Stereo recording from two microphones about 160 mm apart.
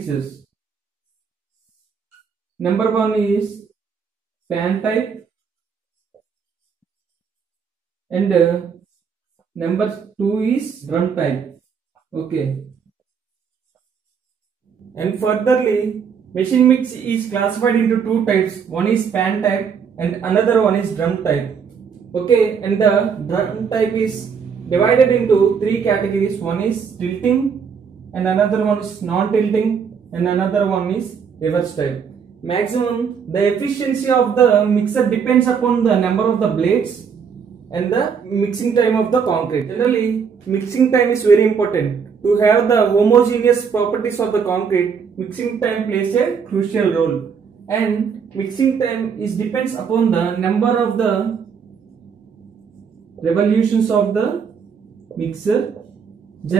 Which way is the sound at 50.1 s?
5° left (ahead or behind).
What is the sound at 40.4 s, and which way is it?
A man's voice, 15° left (ahead or behind).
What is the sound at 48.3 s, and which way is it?
Speech, 25° left (ahead or behind).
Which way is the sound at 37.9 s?
25° left (ahead or behind).